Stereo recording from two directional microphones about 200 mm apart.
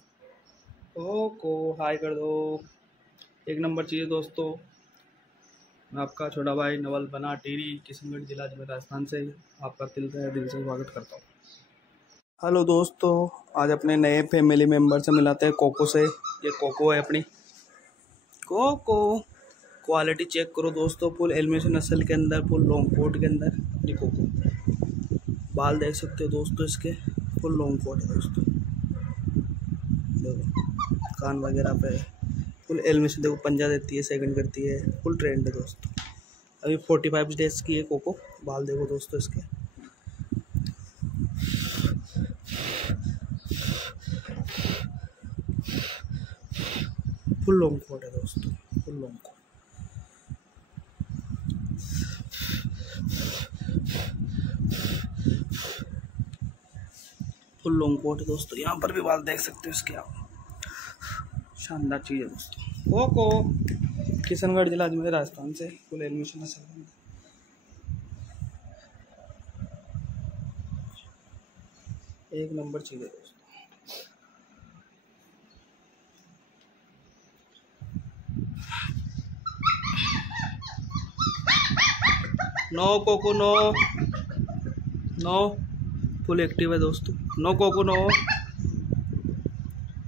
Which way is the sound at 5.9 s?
5° right (ahead or behind).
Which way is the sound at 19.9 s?
Centre (ahead or behind).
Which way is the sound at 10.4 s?
Centre (ahead or behind).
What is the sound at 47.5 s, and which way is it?
Speech, 15° right (ahead or behind).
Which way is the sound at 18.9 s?
15° right (ahead or behind).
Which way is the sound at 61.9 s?
20° right (ahead or behind).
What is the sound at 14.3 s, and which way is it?
Speech, 20° left (ahead or behind).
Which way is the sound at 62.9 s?
30° right (ahead or behind).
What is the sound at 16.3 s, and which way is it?
Speech, 20° right (ahead or behind).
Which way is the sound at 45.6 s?
20° right (ahead or behind).